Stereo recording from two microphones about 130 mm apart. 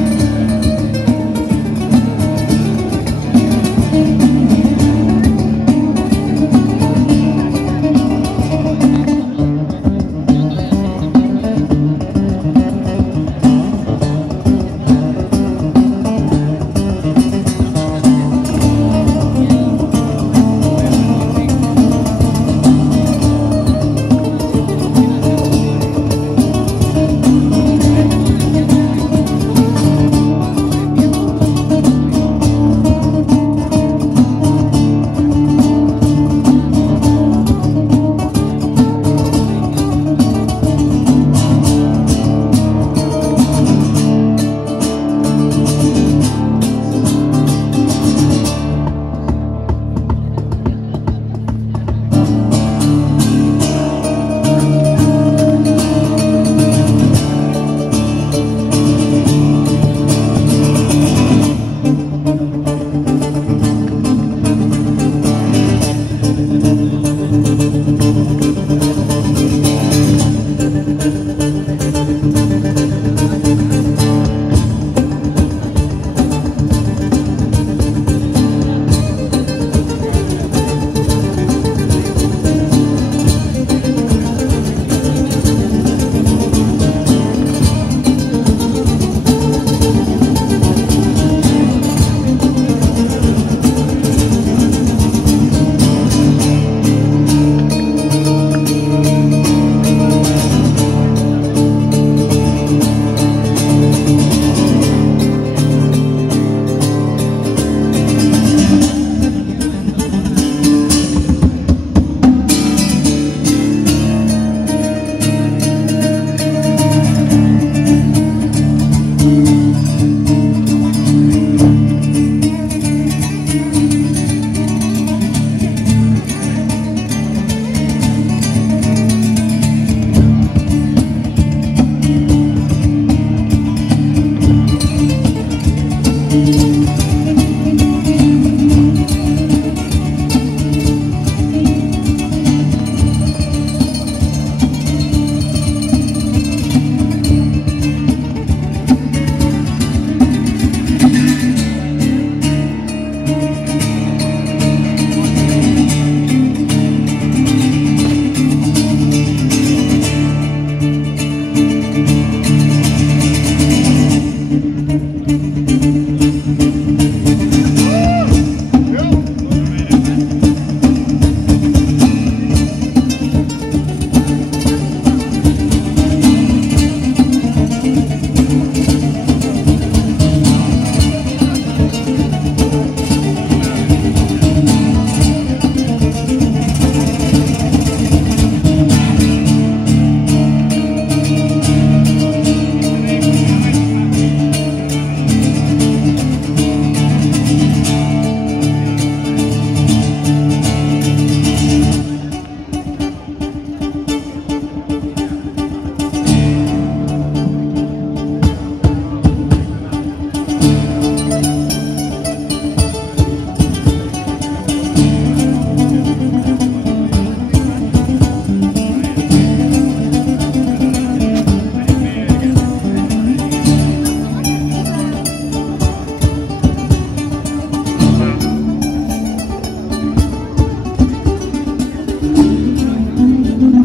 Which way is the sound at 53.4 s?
Centre (ahead or behind).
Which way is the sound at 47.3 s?
Centre (ahead or behind).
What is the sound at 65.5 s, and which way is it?
Music, 5° right (ahead or behind).